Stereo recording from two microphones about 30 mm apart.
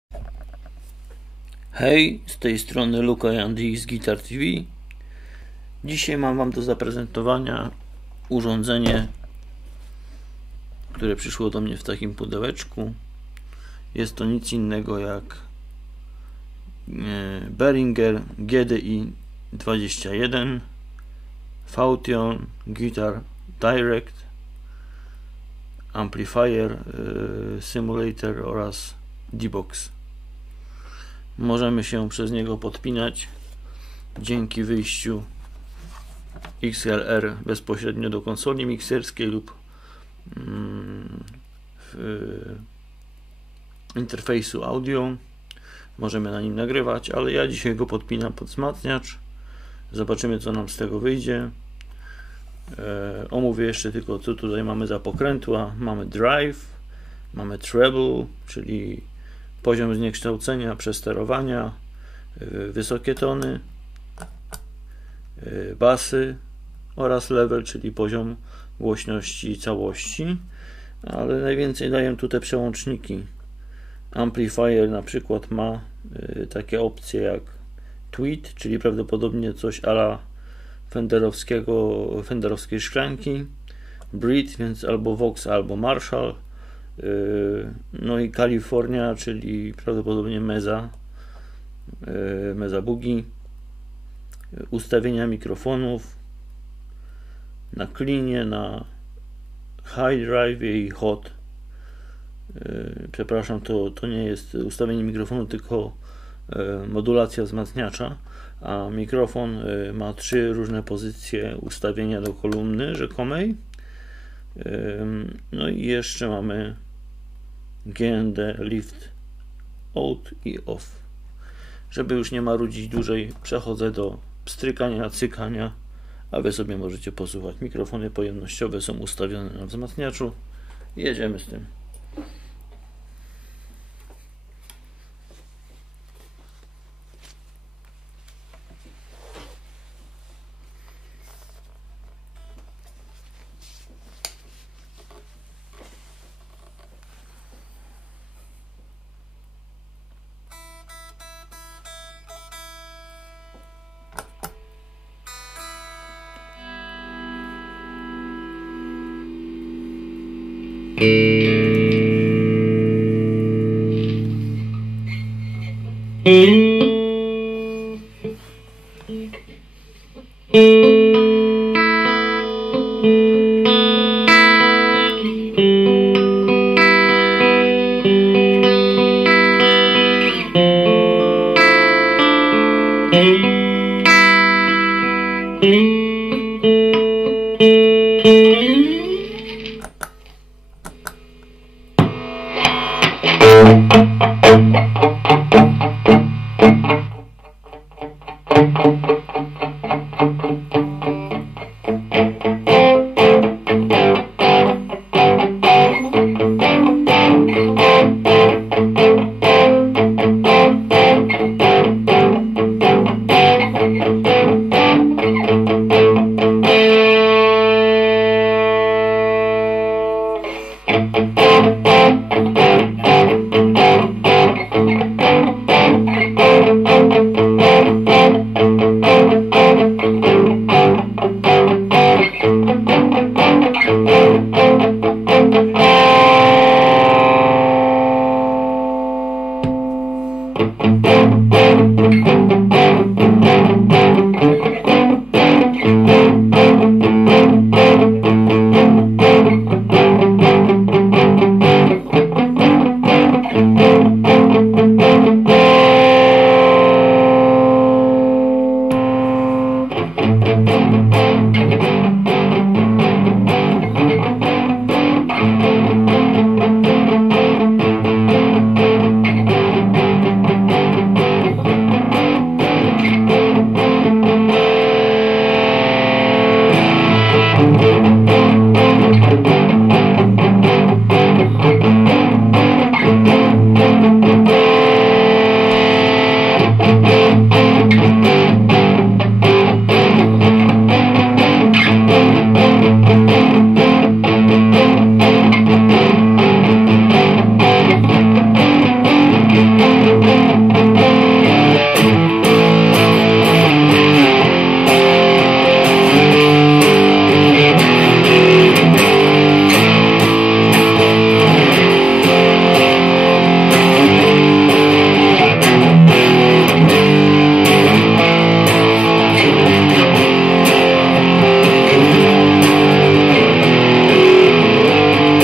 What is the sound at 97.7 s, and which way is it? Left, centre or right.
Speech, centre.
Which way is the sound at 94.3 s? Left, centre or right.
Centre.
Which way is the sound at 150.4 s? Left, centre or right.
Right.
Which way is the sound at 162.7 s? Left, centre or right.
Right.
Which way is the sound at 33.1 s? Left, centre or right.
Right.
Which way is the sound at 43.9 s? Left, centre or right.
Centre.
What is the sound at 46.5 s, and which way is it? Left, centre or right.
Speech, centre.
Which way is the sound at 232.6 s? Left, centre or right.
Right.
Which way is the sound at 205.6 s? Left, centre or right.
Right.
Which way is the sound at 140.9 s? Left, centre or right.
Right.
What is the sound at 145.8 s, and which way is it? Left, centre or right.
Music, centre.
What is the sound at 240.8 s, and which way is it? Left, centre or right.
Music, right.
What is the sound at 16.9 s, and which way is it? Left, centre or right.
Speech, centre.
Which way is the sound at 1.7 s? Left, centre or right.
Centre.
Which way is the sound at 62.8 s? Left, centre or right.
Centre.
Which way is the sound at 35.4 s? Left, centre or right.
Centre.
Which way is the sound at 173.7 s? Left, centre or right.
Right.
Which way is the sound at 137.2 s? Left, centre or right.
Right.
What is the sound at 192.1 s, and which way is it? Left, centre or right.
Music, right.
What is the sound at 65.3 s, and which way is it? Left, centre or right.
Speech, centre.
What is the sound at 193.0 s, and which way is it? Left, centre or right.
Music, right.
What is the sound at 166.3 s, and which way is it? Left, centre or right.
Music, right.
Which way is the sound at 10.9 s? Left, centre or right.
Centre.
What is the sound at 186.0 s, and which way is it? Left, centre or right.
Music, right.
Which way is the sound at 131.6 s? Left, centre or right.
Right.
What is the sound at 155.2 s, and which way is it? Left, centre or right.
Music, right.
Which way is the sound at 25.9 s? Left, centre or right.
Centre.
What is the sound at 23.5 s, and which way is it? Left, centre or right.
Speech, centre.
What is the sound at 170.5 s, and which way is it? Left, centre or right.
Music, right.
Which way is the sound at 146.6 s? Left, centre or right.
Centre.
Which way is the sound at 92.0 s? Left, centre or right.
Centre.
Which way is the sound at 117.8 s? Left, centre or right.
Centre.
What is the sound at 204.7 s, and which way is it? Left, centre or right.
Music, right.